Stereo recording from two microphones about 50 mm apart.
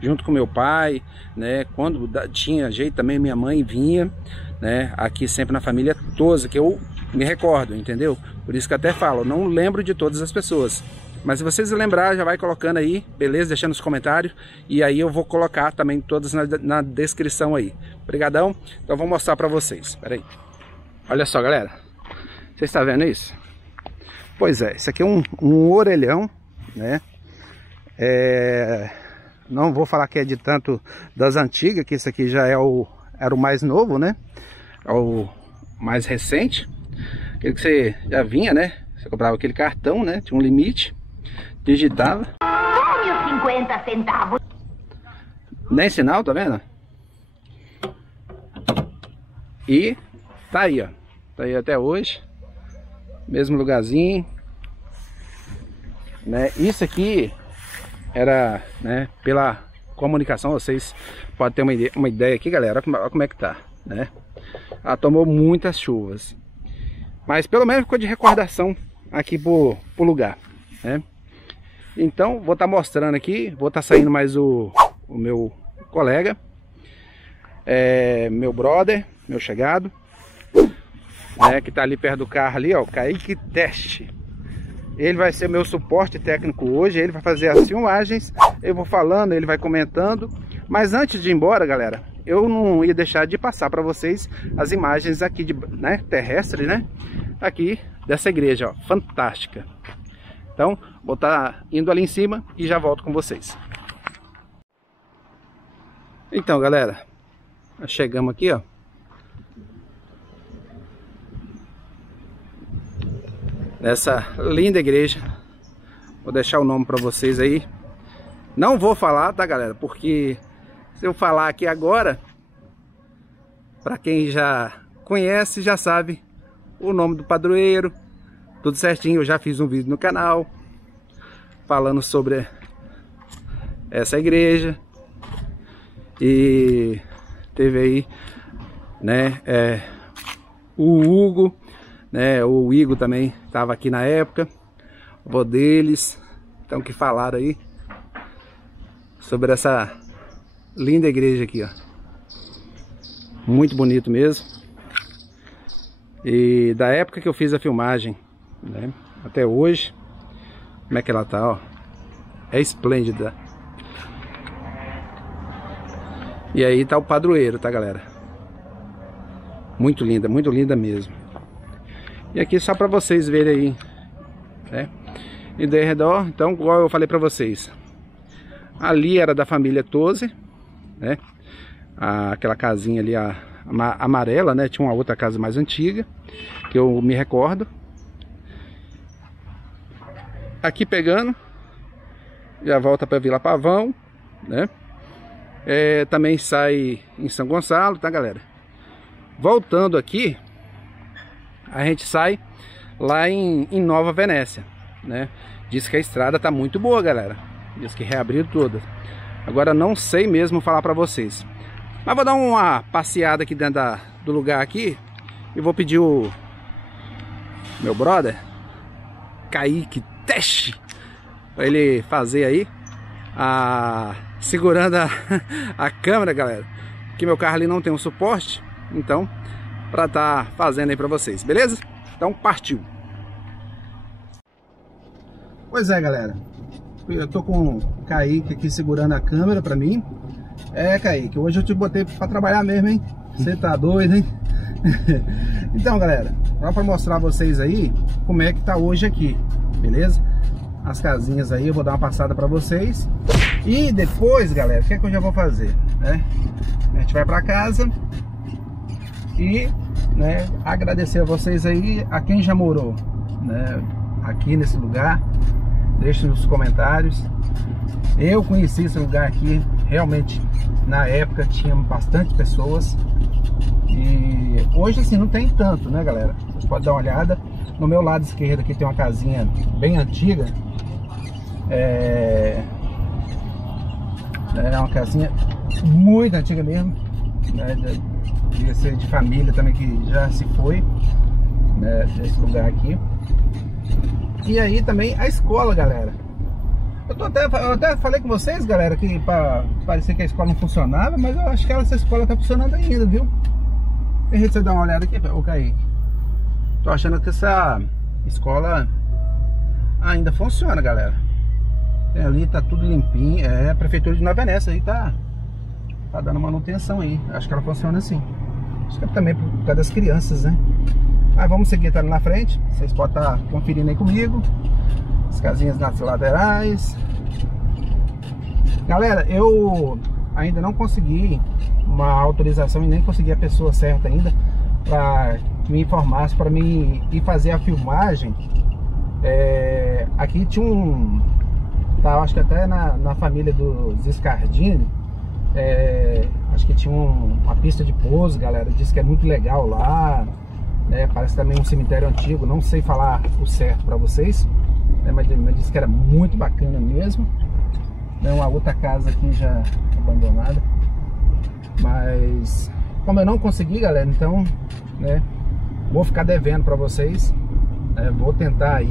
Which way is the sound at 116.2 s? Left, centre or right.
Left.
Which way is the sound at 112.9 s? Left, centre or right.
Left.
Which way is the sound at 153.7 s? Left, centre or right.
Centre.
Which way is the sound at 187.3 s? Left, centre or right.
Centre.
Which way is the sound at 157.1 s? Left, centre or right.
Centre.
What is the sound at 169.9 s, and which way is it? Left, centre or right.
Speech, centre.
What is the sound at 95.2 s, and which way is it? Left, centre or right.
Speech, right.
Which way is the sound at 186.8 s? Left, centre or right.
Centre.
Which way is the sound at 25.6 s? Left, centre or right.
Right.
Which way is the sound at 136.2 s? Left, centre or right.
Left.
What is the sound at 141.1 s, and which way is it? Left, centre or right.
Speech, left.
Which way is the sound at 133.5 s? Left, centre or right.
Left.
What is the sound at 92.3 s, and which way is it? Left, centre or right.
Speech, right.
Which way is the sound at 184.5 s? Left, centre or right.
Centre.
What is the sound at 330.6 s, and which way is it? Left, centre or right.
Speech, right.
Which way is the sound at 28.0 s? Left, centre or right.
Right.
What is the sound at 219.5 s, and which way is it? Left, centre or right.
Speech, centre.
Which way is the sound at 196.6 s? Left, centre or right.
Left.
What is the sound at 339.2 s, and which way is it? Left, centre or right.
Speech, right.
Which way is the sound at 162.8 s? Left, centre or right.
Left.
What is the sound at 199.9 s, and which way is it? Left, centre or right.
Speech, centre.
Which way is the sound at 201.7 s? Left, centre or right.
Centre.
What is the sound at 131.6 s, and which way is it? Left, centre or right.
A man's voice, left.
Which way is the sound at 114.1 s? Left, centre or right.
Left.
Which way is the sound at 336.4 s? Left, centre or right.
Right.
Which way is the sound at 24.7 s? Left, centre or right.
Right.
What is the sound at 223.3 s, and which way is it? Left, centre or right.
Speech, centre.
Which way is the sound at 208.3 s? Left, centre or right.
Centre.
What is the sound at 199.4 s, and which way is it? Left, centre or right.
Speech, left.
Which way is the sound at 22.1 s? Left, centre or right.
Right.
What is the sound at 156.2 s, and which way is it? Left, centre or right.
Speech, left.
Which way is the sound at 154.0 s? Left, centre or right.
Left.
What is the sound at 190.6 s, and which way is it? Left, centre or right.
Speech, centre.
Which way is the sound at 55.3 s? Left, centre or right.
Centre.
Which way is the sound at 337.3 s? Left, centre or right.
Centre.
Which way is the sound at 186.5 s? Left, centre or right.
Centre.